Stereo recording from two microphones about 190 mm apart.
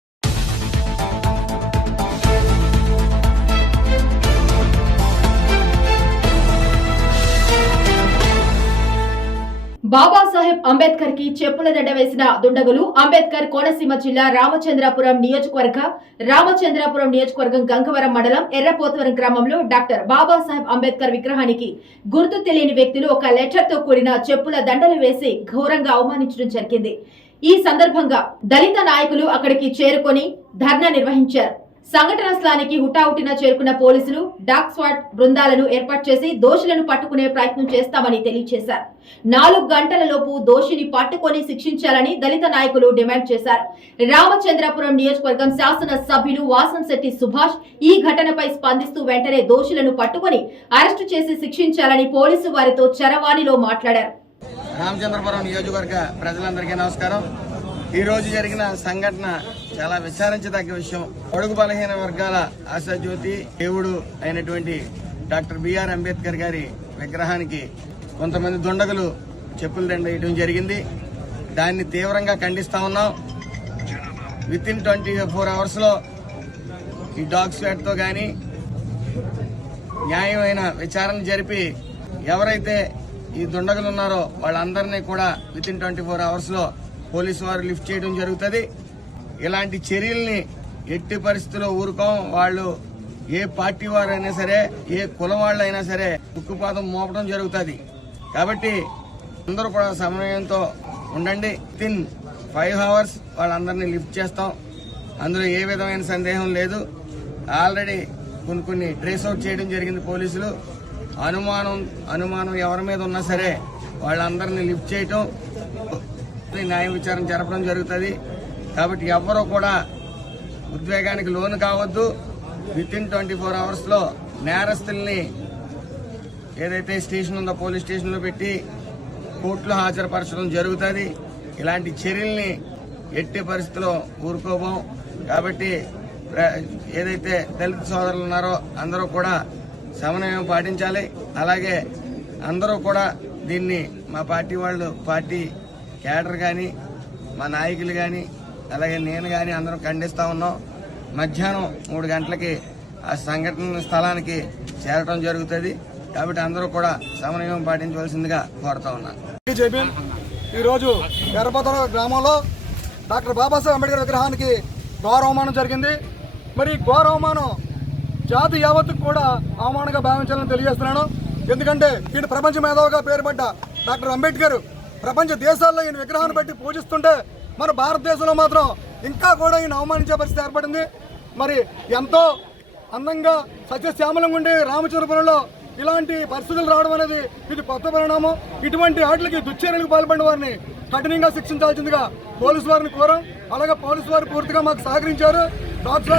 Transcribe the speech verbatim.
బాబాసాహెబ్ అంబేద్కర్ కి చెప్పుల దండ వేసిన దుండగులు అంబేద్కర్ కోనసీమ జిల్లా రామచంద్రాపురం నియోజకవర్గ రామచంద్రాపురం నియోజకవర్గం గంగవరం మండలం ఎర్రపోతవరం గ్రామంలో డాక్టర్ బాబాసాహెబ్ అంబేద్కర్ విగ్రహానికి గుర్తు తెలియని వ్యక్తులు ఒక లెటర్ తో కూడిన చెప్పుల దండలు వేసి ఘోరంగా అవమానించడం జరిగింది. ఈ సందర్భంగా దళిత నాయకులు అక్కడికి చేరుకొని ధర్నా నిర్వహించారు. సంఘటన స్థలానికి హుటాహుటిన చేరుకున్న పోలీసులు డాగ్ స్క్వాడ్ బృందాలను ఏర్పాటు చేసి దోషులను పట్టుకునే ప్రయత్నం చేస్తామని తెలియజేశారు. నాలుగు గంటలలోపు దోషిని పట్టుకొని శిక్షించాలని దళిత నాయకులు డిమాండ్ చేశారు. రామచంద్రాపురం నియోజకవర్గం శాసన సభ్యులు వాసంశెట్టి సుభాష్ ఈ ఘటనపై స్పందిస్తూ వెంటనే దోషులను పట్టుకొని అరెస్టు చేసి శిక్షించాలని పోలీసు వారితో చరవాణిలో మాట్లాడారు. రామచంద్రపురం నియోజకవర్గ ప్రజలందరికీ నమస్కారం. ఈ రోజు జరిగిన సంఘటన చాలా విచారించదగ్గ విషయం. పొడుగు బలహీన వర్గాల ఆశాజ్యోతి దేవుడు అయినటువంటి డాక్టర్ బిఆర్ అంబేద్కర్ గారి విగ్రహానికి కొంతమంది దుండగులు చెప్పులు దండ వేయడం జరిగింది. దాన్ని తీవ్రంగా ఖండిస్తా ఉన్నాం. With in twenty four hours లో ఈ డాగ్ స్క్వాడ్ తో గాని న్యాయమైన విచారణ జరిపి ఎవరైతే ఈ దుండగులు ఉన్నారో వాళ్ళందరినీ కూడా with in twenty four hours లో పోలీసు వారు లిఫ్ట్ చేయడం జరుగుతుంది. ఇలాంటి చర్యల్ని ఎట్టి పరిస్థితుల్లో ఊరుకోం. వాళ్ళు ఏ పార్టీ వారైనా సరే, ఏ కులం వాళ్ళైనా సరే ఉక్కుపాదం మోపడం జరుగుతుంది. కాబట్టి అందరూ కూడా సమన్వయంతో ఉండండి. విత్ ఇన్ ఫైవ్ అవర్స్ వాళ్ళందరినీ లిఫ్ట్ చేస్తాం. అందులో ఏ విధమైన సందేహం లేదు. ఆల్రెడీ కొన్ని కొన్ని ట్రేస్ అవుట్ చేయడం జరిగింది పోలీసులు. అనుమానం అనుమానం ఎవరి మీద ఉన్నా సరే వాళ్ళందరినీ లిఫ్ట్ చేయటం, న్యాయ విచారణ జరపడం జరుగుతుంది. కాబట్టి ఎవ్వరూ కూడా ఉద్వేగానికి లోను కావద్దు. With in twenty four hours లో నేరస్తుల్ని ఏదైతే స్టేషన్ ఉందో పోలీస్ స్టేషన్ లో పెట్టి కోర్టులో హాజరుపరచడం జరుగుతుంది. ఇలాంటి చర్యల్ని ఎట్టి పరిస్థితుల్లో ఊరుకోబోం. కాబట్టి ఏదైతే దళిత సోదరులు ఉన్నారో అందరూ కూడా సమన్వయం పాటించాలి. అలాగే అందరూ కూడా దీన్ని మా పార్టీ వాళ్ళు, పార్టీ క్యాడర్ కానీ, మా నాయకులు కానీ, అలాగే నేను కానీ అందరం ఖండిస్తా ఉన్నాం. మధ్యాహ్నం మూడు గంటలకి ఆ సంఘటన స్థలానికి చేరటం జరుగుతుంది. కాబట్టి అందరూ కూడా సమన్వయం పాటించవలసిందిగా కోరుతా ఉన్నాను. ఈరోజు ఎర్రపోతవరం గ్రామంలో డాక్టర్ బాబాసాహెబ్ అంబేద్కర్ విగ్రహానికి ఘోర అవమానం జరిగింది. మరి ఘోర అవమానం జాతి యావత్తుకు కూడా అవమానంగా భావించాలని తెలియజేస్తున్నాను. ఎందుకంటే ఈయన ప్రపంచ మేధావిగా పేరుపడ్డ డాక్టర్ అంబేద్కర్ ప్రపంచ దేశాల్లో ఈయన విగ్రహాన్ని బట్టి పూజిస్తుంటే మన భారతదేశంలో మాత్రం ఇంకా కూడా ఈయన అవమానించే పరిస్థితి ఏర్పడింది. మరి ఎంతో అందంగా సస్యశ్యామలంగా ఉండే రామచంద్రపురంలో ఇలాంటి పరిస్థితులు రావడం అనేది ఇది కొత్త పరిణామం. ఇటువంటి వాటికి దుశ్చర్యలకు పాల్పడిన వారిని కఠినంగా శిక్షించాల్సిందిగా పోలీసు వారిని కోరాం. అలాగే పోలీసు వారు పూర్తిగా మాకు సహకరించారు. డాక్టర్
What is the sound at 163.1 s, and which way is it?
A man's voice, 5° left (ahead or behind).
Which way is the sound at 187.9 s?
30° left (ahead or behind).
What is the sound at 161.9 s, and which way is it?
A man's voice, 25° left (ahead or behind).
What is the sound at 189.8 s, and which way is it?
A man's voice, 10° left (ahead or behind).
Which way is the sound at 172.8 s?
5° left (ahead or behind).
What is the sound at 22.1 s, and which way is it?
A woman's voice, centre (ahead or behind).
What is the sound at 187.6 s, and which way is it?
A man's voice, 5° left (ahead or behind).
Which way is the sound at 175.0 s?
Centre (ahead or behind).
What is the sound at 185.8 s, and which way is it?
A man's voice, 30° left (ahead or behind).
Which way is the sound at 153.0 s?
Centre (ahead or behind).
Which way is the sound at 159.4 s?
25° left (ahead or behind).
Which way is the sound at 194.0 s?
5° left (ahead or behind).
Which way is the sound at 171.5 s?
30° left (ahead or behind).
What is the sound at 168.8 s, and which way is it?
Speech, 5° left (ahead or behind).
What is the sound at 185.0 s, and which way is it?
Speech, 5° left (ahead or behind).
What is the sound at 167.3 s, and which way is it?
A man's voice, 25° left (ahead or behind).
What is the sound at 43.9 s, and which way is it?
A woman's voice, centre (ahead or behind).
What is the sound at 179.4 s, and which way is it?
A man's voice, 25° left (ahead or behind).